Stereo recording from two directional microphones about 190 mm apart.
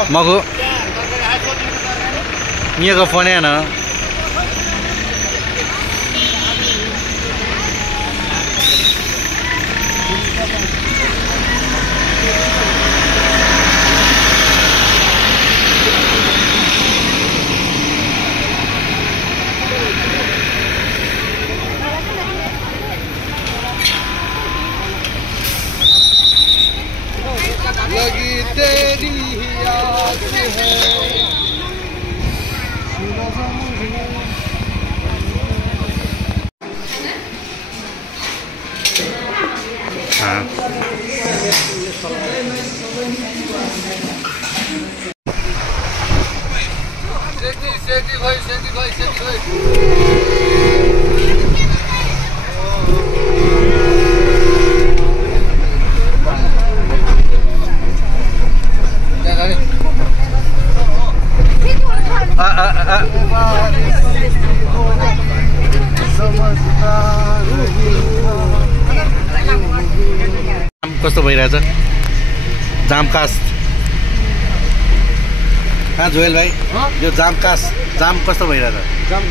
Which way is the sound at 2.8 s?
5° right (ahead or behind).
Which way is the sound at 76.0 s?
20° left (ahead or behind).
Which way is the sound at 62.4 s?
10° right (ahead or behind).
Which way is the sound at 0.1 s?
10° right (ahead or behind).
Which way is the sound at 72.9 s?
10° left (ahead or behind).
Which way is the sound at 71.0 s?
5° left (ahead or behind).